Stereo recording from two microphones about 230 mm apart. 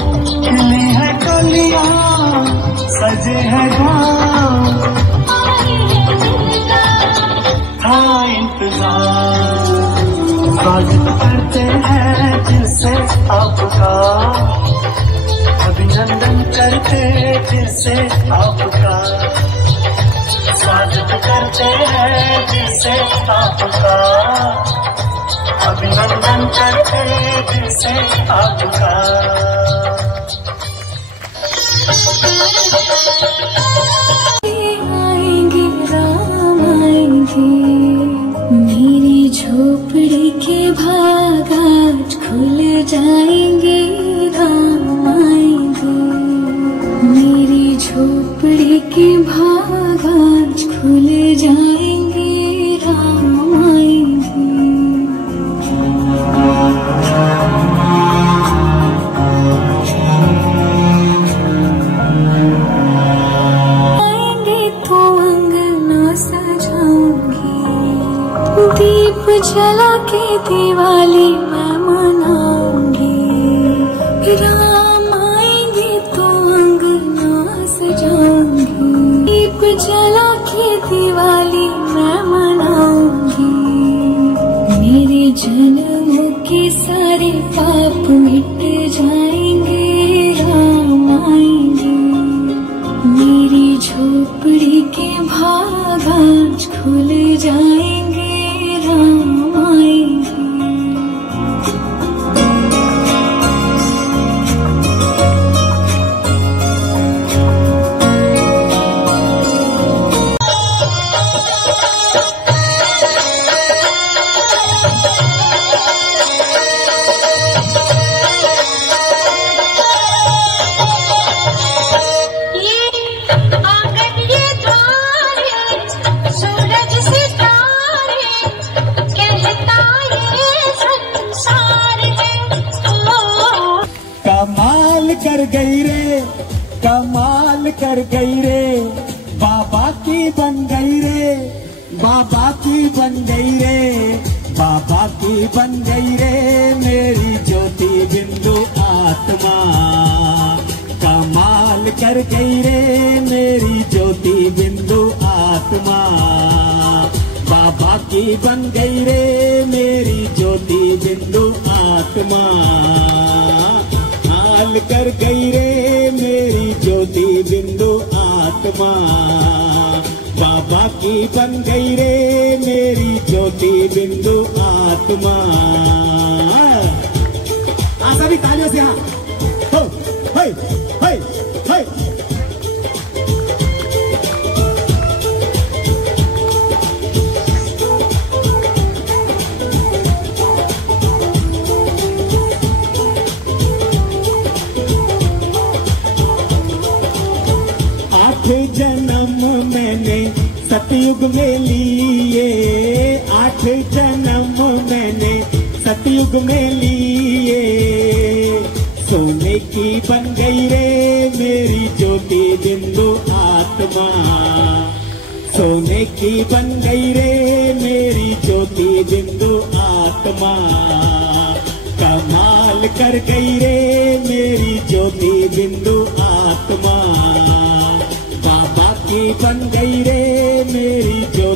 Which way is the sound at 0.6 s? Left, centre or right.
Right.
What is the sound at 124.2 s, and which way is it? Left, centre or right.
Music, right.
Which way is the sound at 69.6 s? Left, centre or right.
Centre.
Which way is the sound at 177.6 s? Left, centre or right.
Left.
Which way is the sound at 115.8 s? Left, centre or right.
Right.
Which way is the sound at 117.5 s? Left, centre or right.
Right.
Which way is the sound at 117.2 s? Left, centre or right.
Centre.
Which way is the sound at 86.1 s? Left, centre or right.
Right.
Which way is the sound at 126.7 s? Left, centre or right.
Right.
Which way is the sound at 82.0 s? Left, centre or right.
Centre.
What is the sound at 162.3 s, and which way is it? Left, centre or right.
Music, left.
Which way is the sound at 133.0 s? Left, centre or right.
Right.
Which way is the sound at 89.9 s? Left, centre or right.
Right.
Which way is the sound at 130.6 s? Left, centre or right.
Right.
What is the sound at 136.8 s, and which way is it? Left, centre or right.
Music, right.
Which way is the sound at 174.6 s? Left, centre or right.
Left.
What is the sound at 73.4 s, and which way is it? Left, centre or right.
Music, left.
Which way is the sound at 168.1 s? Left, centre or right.
Left.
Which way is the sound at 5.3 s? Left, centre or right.
Right.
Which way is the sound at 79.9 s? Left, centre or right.
Left.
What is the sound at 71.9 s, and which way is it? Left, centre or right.
Music, centre.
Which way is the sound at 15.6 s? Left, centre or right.
Right.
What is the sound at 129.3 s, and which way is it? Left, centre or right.
Music, right.